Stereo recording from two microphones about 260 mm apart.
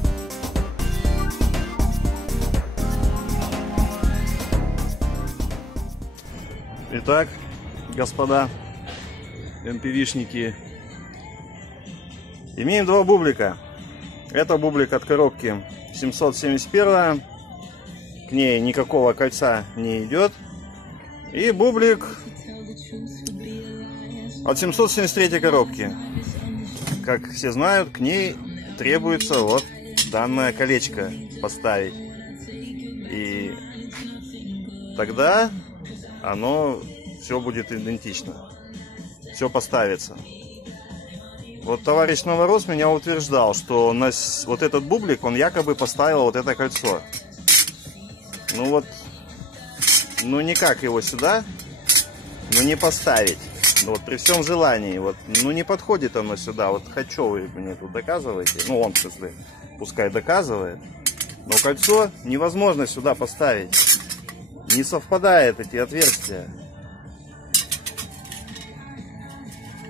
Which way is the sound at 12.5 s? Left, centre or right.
Centre.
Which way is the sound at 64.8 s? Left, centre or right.
Centre.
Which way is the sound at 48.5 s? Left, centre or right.
Centre.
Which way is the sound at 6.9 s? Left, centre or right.
Centre.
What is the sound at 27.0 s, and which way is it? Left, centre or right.
Speech, centre.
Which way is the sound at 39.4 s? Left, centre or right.
Centre.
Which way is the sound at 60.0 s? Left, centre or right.
Centre.